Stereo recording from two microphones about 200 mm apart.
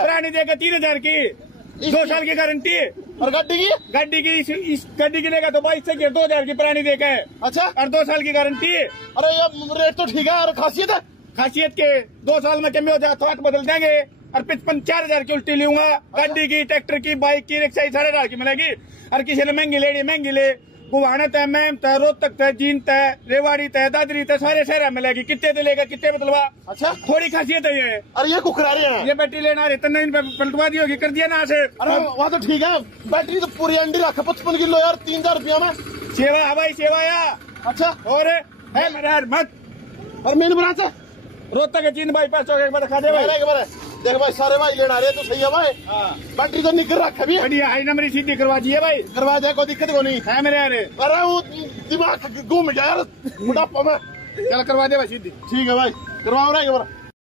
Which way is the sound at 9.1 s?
25° left (ahead or behind).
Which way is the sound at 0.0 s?
50° left (ahead or behind).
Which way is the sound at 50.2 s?
55° left (ahead or behind).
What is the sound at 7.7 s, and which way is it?
A man's voice, 50° left (ahead or behind).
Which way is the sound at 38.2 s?
45° left (ahead or behind).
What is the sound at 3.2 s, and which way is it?
A man's voice, 25° left (ahead or behind).